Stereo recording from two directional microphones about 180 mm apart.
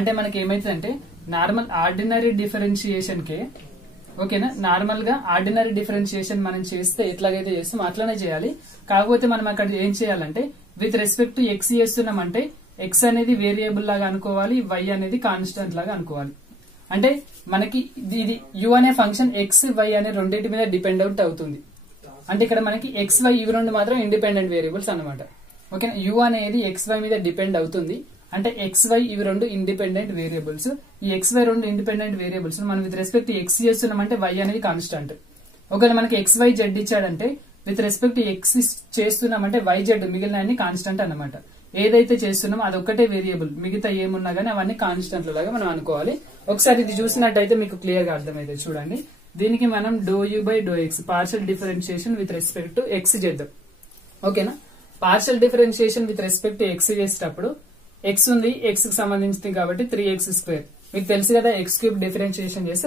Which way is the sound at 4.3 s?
20° right (ahead or behind).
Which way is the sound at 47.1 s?
15° right (ahead or behind).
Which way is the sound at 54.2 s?
15° right (ahead or behind).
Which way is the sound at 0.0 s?
25° right (ahead or behind).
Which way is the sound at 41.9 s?
15° right (ahead or behind).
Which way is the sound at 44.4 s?
20° right (ahead or behind).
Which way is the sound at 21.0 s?
25° right (ahead or behind).